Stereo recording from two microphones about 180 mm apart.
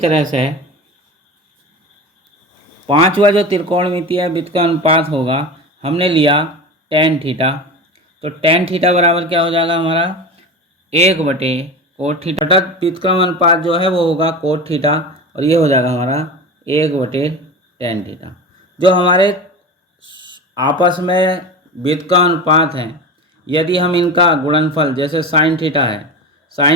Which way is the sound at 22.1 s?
35° right (ahead or behind).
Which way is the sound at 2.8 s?
30° right (ahead or behind).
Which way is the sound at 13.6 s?
30° right (ahead or behind).